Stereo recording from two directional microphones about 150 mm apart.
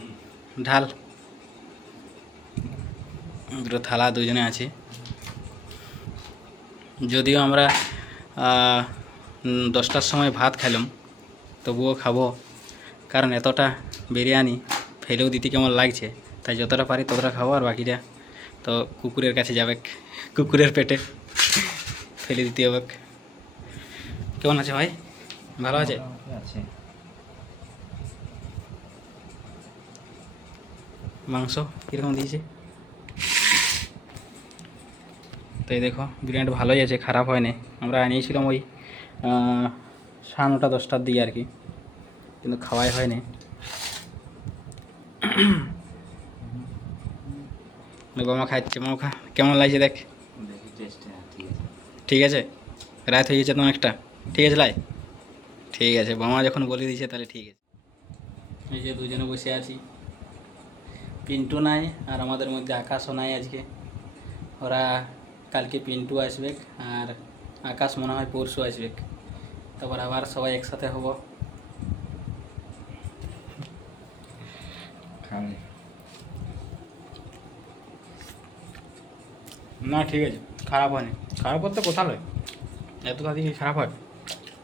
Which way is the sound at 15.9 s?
15° right (ahead or behind).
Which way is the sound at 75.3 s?
65° left (ahead or behind).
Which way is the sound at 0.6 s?
5° right (ahead or behind).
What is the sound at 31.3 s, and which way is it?
A man's voice, 5° right (ahead or behind).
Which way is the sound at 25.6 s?
5° left (ahead or behind).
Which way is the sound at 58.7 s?
20° right (ahead or behind).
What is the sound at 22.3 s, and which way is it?
A man's voice, 5° right (ahead or behind).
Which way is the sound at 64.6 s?
20° right (ahead or behind).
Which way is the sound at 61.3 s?
15° right (ahead or behind).